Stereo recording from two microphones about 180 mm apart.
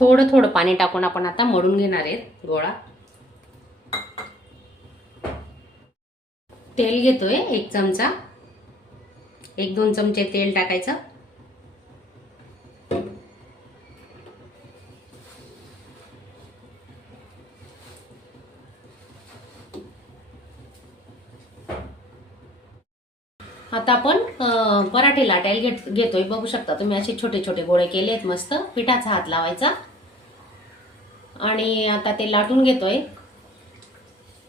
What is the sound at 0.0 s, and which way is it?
Speech, 10° left (ahead or behind).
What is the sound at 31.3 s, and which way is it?
A woman's voice, 30° left (ahead or behind).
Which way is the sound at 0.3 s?
Centre (ahead or behind).